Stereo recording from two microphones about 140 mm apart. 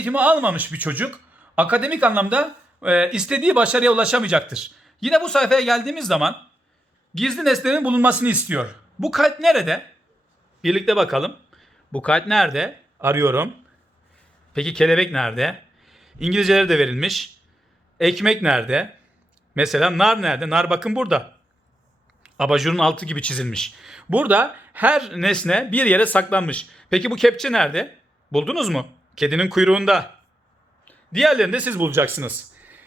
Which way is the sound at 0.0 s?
10° right (ahead or behind).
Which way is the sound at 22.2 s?
5° right (ahead or behind).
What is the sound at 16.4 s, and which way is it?
A man's voice, centre (ahead or behind).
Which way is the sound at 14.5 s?
5° left (ahead or behind).